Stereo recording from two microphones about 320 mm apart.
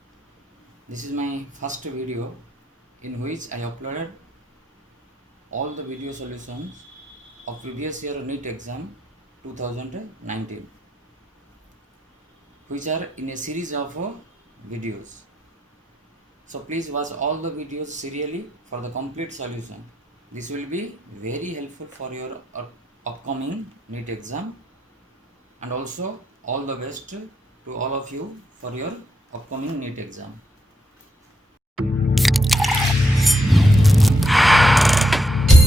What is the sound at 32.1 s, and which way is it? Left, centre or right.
Music, centre.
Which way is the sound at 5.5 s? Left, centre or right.
Right.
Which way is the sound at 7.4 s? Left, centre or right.
Right.